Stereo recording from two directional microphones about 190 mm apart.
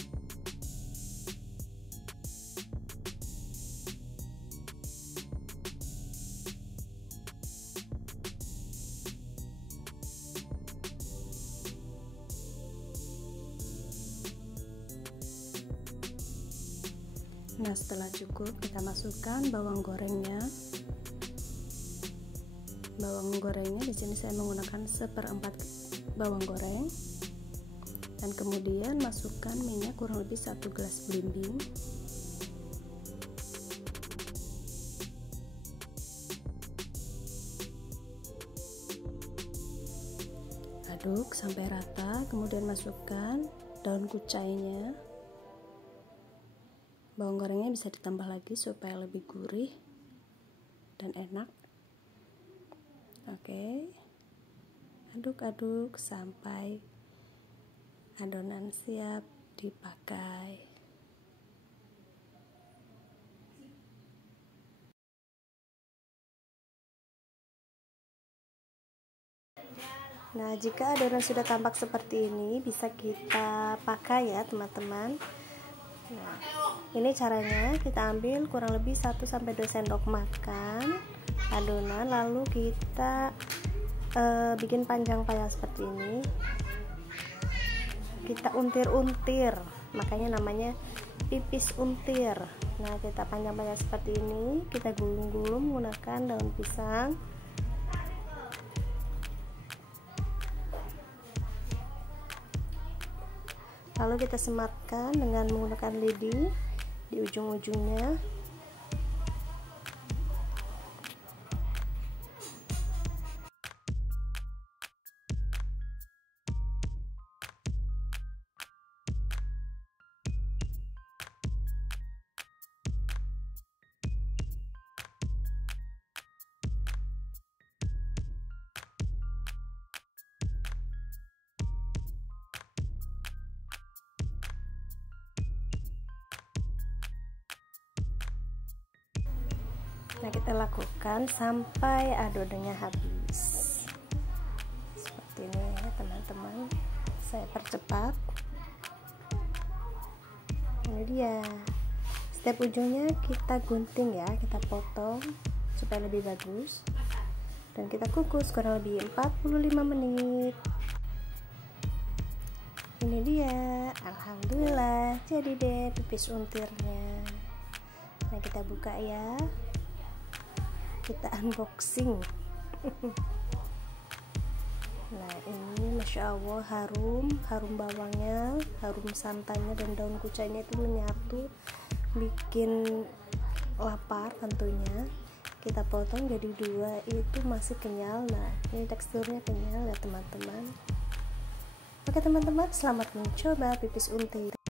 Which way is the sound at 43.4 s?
Centre (ahead or behind).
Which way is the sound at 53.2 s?
25° left (ahead or behind).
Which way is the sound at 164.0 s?
20° left (ahead or behind).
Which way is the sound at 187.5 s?
15° left (ahead or behind).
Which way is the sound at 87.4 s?
Centre (ahead or behind).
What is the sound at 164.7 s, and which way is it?
Speech, 15° left (ahead or behind).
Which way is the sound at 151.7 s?
Centre (ahead or behind).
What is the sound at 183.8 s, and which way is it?
Speech, 15° left (ahead or behind).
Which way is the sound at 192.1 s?
15° left (ahead or behind).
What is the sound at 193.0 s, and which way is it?
Speech, centre (ahead or behind).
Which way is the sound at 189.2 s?
Centre (ahead or behind).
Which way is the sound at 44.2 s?
25° left (ahead or behind).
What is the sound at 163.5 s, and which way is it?
Speech, 15° left (ahead or behind).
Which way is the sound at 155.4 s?
Centre (ahead or behind).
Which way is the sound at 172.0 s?
Centre (ahead or behind).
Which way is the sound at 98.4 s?
Centre (ahead or behind).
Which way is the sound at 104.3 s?
10° left (ahead or behind).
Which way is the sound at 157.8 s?
15° left (ahead or behind).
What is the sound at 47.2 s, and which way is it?
A woman's voice, 25° left (ahead or behind).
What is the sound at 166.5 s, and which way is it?
Music, centre (ahead or behind).